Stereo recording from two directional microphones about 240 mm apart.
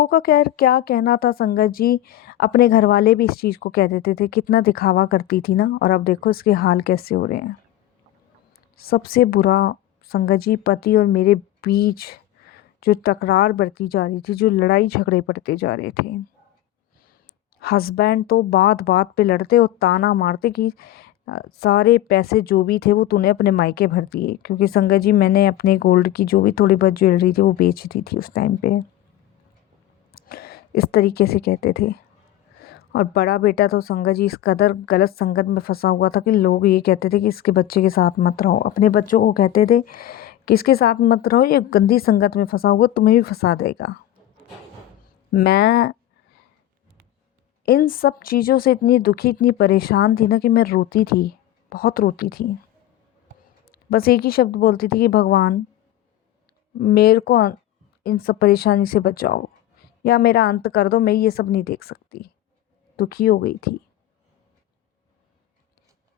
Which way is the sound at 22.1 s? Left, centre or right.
Left.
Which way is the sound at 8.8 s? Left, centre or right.
Left.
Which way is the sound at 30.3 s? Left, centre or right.
Left.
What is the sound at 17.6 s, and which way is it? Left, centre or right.
Speech, left.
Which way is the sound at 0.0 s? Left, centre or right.
Left.